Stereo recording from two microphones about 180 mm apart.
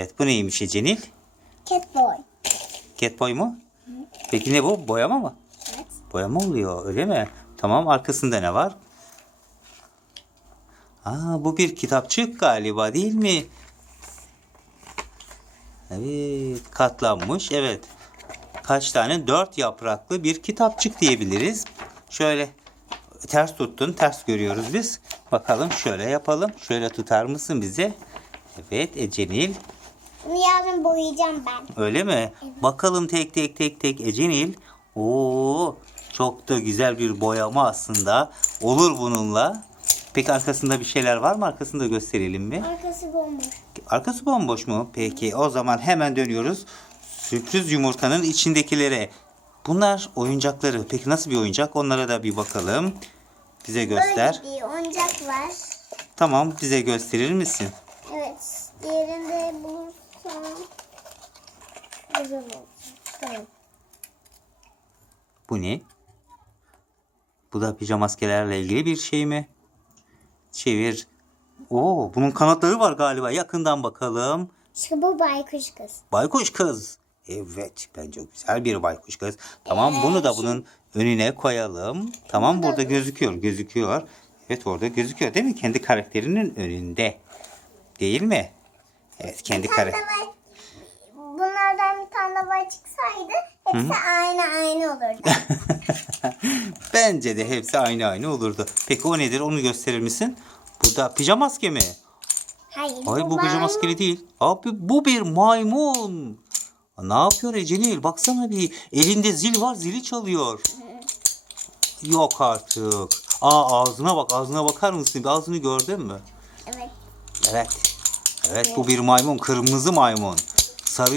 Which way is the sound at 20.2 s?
Centre (ahead or behind).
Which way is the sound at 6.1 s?
10° left (ahead or behind).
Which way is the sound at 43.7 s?
5° left (ahead or behind).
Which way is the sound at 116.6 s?
Centre (ahead or behind).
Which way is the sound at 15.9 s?
5° right (ahead or behind).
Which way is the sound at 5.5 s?
35° left (ahead or behind).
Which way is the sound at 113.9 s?
Centre (ahead or behind).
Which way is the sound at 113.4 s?
Centre (ahead or behind).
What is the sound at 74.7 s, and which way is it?
A woman's voice, 45° left (ahead or behind).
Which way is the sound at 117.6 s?
10° left (ahead or behind).